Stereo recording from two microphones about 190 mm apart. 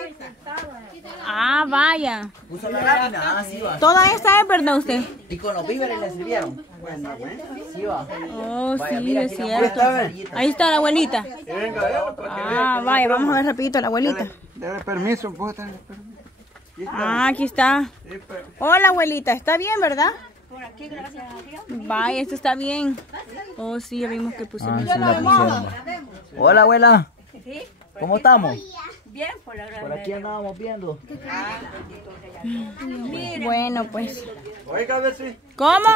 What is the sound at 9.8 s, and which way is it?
A woman's voice, 20° left (ahead or behind).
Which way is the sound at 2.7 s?
55° left (ahead or behind).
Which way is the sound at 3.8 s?
15° left (ahead or behind).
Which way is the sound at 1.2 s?
Centre (ahead or behind).